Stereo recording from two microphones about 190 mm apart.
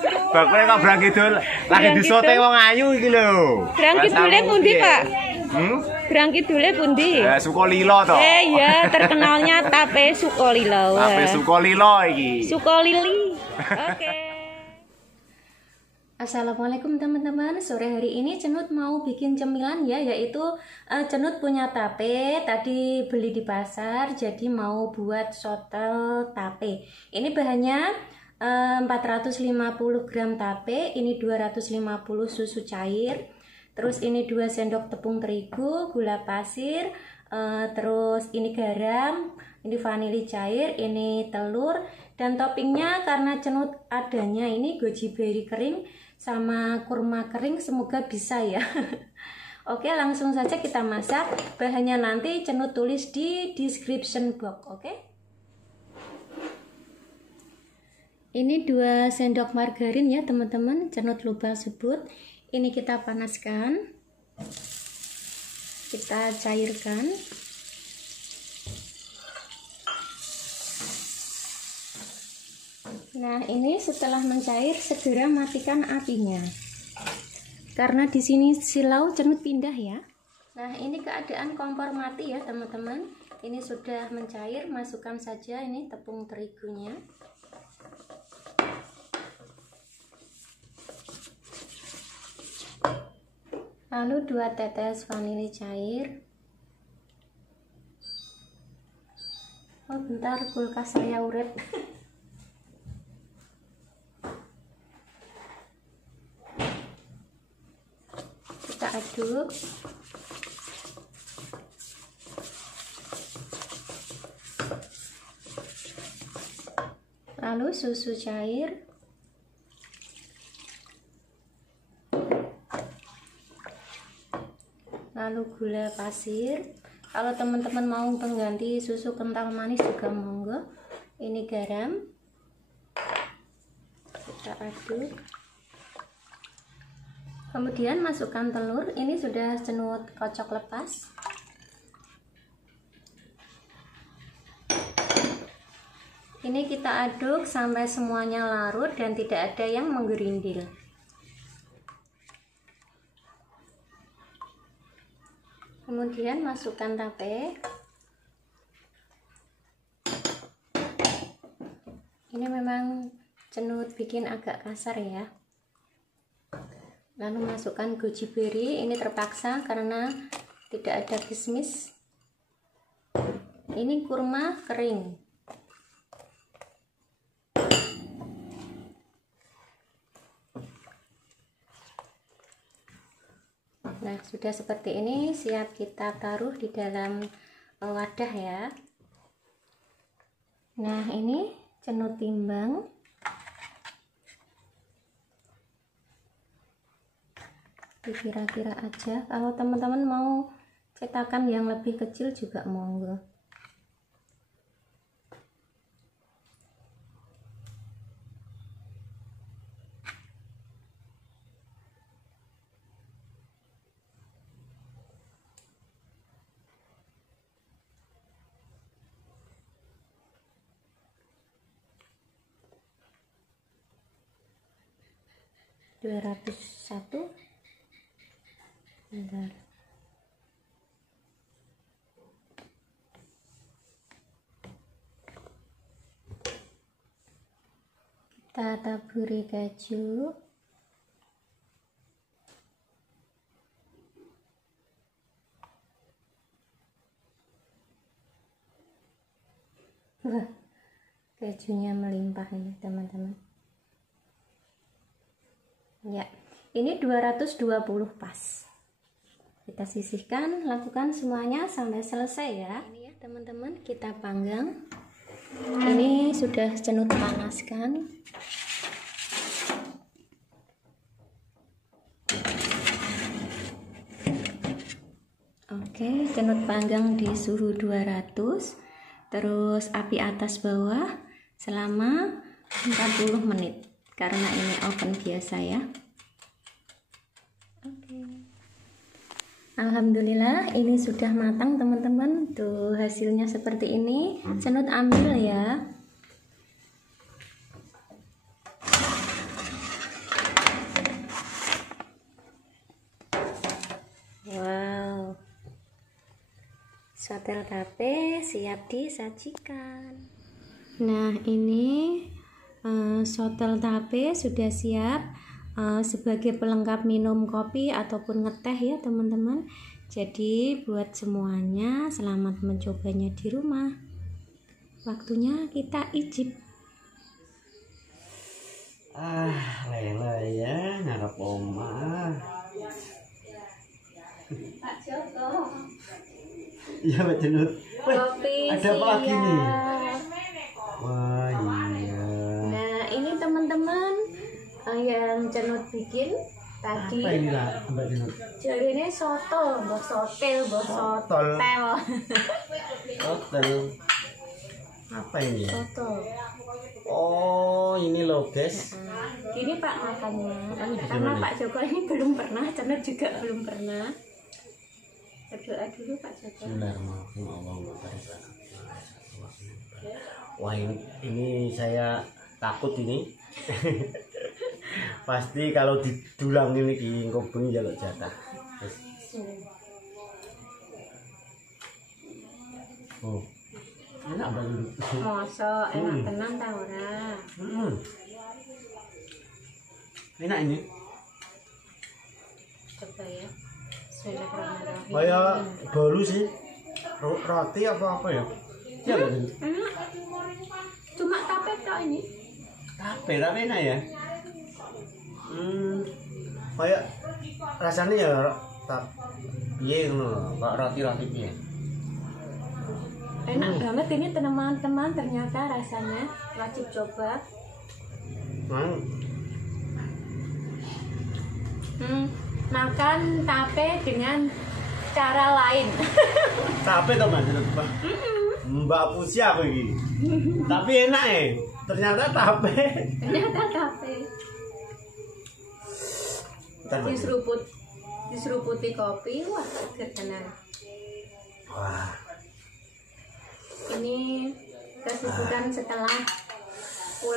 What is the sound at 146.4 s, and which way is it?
A woman's voice, centre (ahead or behind).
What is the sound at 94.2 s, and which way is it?
Speech, centre (ahead or behind).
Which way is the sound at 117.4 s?
5° left (ahead or behind).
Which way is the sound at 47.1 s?
5° right (ahead or behind).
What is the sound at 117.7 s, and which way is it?
A woman's voice, centre (ahead or behind).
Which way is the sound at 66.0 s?
60° left (ahead or behind).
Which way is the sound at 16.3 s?
5° right (ahead or behind).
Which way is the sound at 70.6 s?
Centre (ahead or behind).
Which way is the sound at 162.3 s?
Centre (ahead or behind).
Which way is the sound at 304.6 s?
10° left (ahead or behind).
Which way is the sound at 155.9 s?
Centre (ahead or behind).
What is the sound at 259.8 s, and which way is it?
A woman's voice, 10° right (ahead or behind).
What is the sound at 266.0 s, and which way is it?
A woman's voice, centre (ahead or behind).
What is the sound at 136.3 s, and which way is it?
Bathtub, 5° right (ahead or behind).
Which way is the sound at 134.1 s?
Centre (ahead or behind).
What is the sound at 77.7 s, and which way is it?
Speech, 60° left (ahead or behind).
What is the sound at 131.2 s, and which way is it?
A woman's voice, centre (ahead or behind).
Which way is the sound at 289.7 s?
15° left (ahead or behind).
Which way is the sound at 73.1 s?
60° left (ahead or behind).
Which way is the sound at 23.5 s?
Centre (ahead or behind).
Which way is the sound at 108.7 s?
Centre (ahead or behind).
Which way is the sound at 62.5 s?
55° left (ahead or behind).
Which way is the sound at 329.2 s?
5° left (ahead or behind).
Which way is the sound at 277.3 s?
5° left (ahead or behind).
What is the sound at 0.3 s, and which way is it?
A woman's voice, 10° left (ahead or behind).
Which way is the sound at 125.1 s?
Centre (ahead or behind).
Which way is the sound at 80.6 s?
5° right (ahead or behind).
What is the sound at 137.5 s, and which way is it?
A woman's voice, 5° left (ahead or behind).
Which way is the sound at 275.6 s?
5° left (ahead or behind).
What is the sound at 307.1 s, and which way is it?
A woman's voice, 10° left (ahead or behind).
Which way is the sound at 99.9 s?
5° right (ahead or behind).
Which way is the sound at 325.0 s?
Centre (ahead or behind).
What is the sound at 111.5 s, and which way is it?
Dishes, 5° left (ahead or behind).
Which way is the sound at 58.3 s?
40° left (ahead or behind).